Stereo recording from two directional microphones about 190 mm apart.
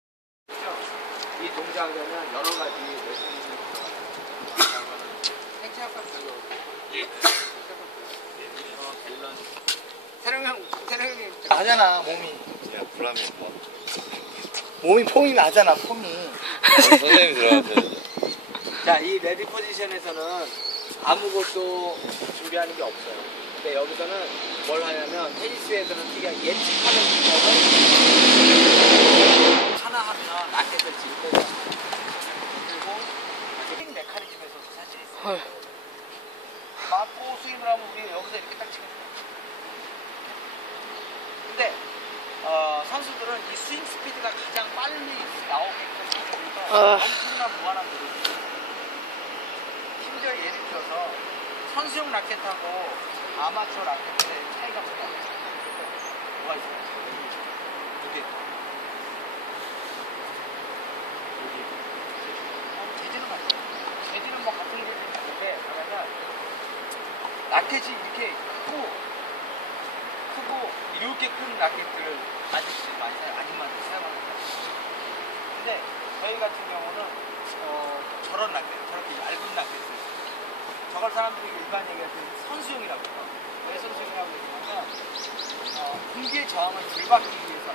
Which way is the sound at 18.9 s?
15° right (ahead or behind).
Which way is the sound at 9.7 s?
15° right (ahead or behind).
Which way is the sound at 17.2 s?
40° right (ahead or behind).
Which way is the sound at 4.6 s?
10° left (ahead or behind).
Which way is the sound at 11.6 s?
45° right (ahead or behind).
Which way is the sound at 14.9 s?
45° right (ahead or behind).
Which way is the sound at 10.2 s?
10° right (ahead or behind).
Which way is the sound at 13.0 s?
50° right (ahead or behind).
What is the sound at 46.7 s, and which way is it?
Speech, 25° right (ahead or behind).